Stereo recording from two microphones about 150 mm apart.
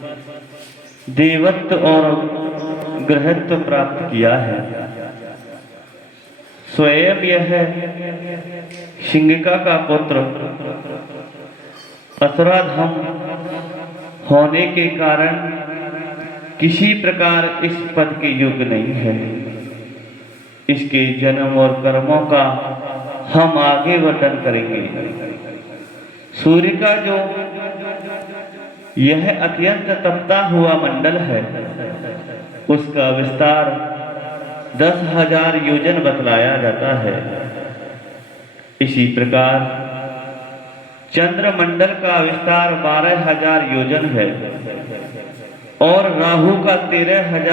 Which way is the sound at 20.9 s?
20° right (ahead or behind).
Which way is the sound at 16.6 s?
20° right (ahead or behind).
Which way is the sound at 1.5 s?
15° right (ahead or behind).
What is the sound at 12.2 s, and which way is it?
A man's voice, 15° right (ahead or behind).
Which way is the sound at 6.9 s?
15° right (ahead or behind).